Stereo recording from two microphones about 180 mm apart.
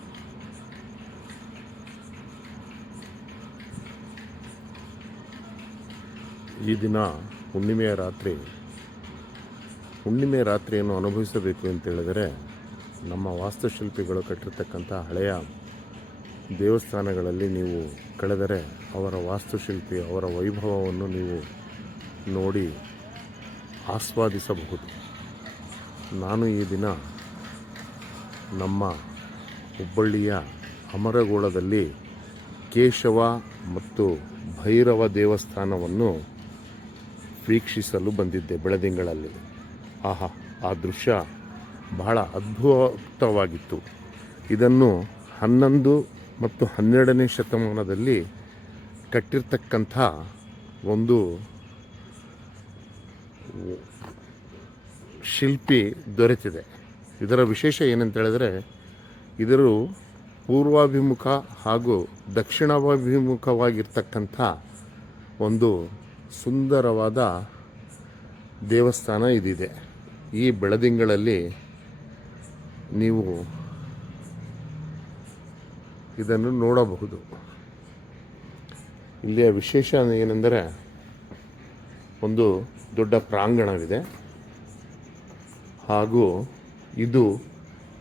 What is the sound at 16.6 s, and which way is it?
Speech, 10° left (ahead or behind).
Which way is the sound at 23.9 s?
10° left (ahead or behind).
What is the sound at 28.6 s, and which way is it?
Speech, 15° left (ahead or behind).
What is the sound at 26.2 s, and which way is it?
Speech, 15° left (ahead or behind).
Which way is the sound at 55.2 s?
10° left (ahead or behind).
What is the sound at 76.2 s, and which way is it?
Speech, 15° left (ahead or behind).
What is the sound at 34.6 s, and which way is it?
Speech, 15° left (ahead or behind).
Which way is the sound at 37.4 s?
10° left (ahead or behind).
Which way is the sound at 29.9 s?
20° left (ahead or behind).